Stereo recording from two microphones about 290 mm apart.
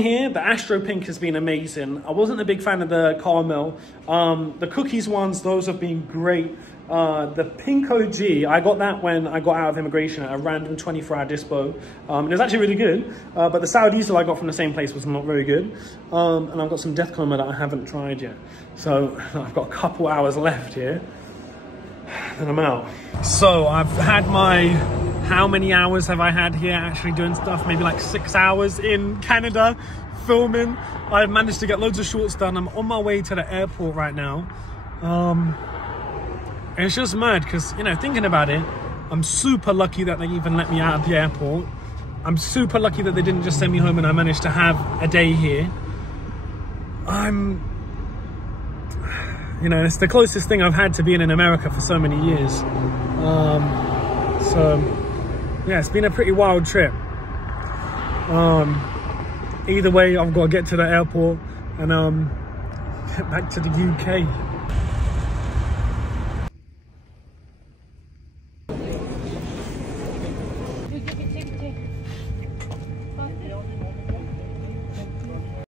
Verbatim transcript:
Here, the Astro Pink has been amazing. I wasn't a big fan of the caramel. Um, the cookies ones, those have been great. Uh, the Pink O G, I got that when I got out of immigration at a random twenty-four hour dispo. Um, and it was actually really good. Uh, but the sour diesel I got from the same place was not very good. Um, and I've got some Death Coma that I haven't tried yet. So I've got a couple hours left here. And I'm out. So I've had my, how many hours have I had here actually doing stuff? Maybe like six hours in Canada filming. I've managed to get loads of shorts done. I'm on my way to the airport right now. Um, and it's just mad because, you know, thinking about it, I'm super lucky that they even let me out of the airport. I'm super lucky that they didn't just send me home and I managed to have a day here. I'm... You know, it's the closest thing I've had to being in America for so many years. Um, so, yeah, it's been a pretty wild trip. Um, either way, I've got to get to the airport and um, get back to the U K.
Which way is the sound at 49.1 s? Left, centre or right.
Centre.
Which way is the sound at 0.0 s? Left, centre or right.
Centre.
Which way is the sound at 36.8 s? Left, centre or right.
Centre.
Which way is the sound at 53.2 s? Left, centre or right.
Centre.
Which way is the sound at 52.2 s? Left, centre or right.
Centre.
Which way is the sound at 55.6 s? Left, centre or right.
Centre.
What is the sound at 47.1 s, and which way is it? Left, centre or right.
Speech, centre.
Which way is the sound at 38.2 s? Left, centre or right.
Centre.